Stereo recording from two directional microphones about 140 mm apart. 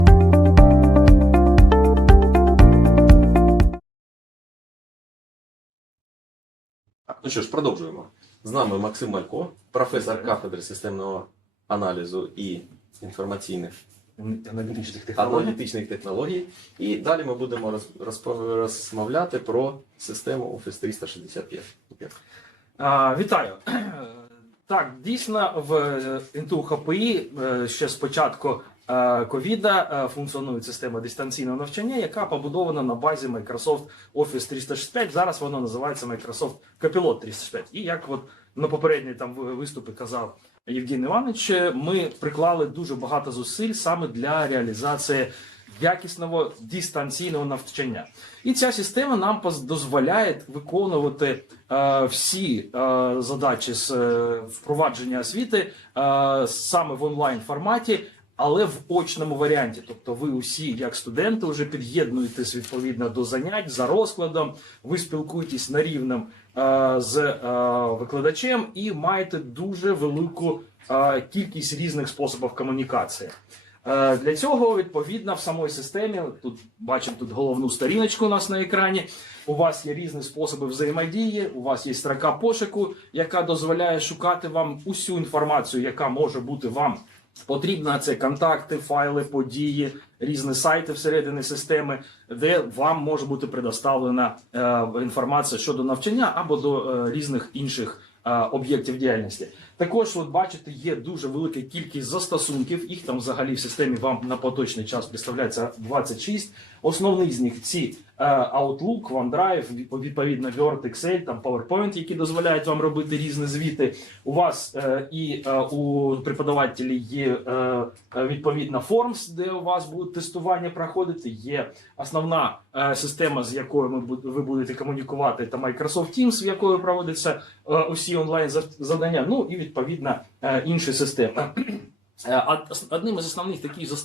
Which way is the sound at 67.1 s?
25° left (ahead or behind).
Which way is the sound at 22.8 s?
20° left (ahead or behind).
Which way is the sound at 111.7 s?
35° left (ahead or behind).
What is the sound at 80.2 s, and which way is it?
Speech, 35° left (ahead or behind).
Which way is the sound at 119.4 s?
35° left (ahead or behind).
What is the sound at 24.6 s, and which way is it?
Speech, 30° left (ahead or behind).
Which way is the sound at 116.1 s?
35° left (ahead or behind).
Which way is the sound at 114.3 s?
35° left (ahead or behind).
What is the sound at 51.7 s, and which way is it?
Speech, 35° left (ahead or behind).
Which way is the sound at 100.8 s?
35° left (ahead or behind).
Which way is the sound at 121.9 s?
35° left (ahead or behind).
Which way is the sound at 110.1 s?
30° left (ahead or behind).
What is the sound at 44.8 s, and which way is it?
Speech, 30° left (ahead or behind).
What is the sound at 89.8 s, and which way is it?
Speech, 30° left (ahead or behind).